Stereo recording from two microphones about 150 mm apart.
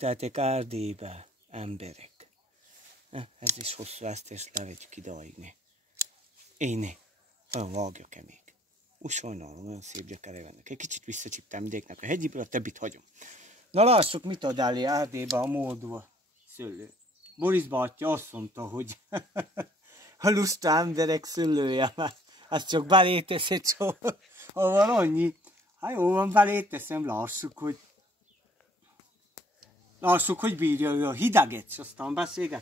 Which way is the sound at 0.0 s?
45° right (ahead or behind).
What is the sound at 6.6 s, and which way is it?
Speech, 55° right (ahead or behind).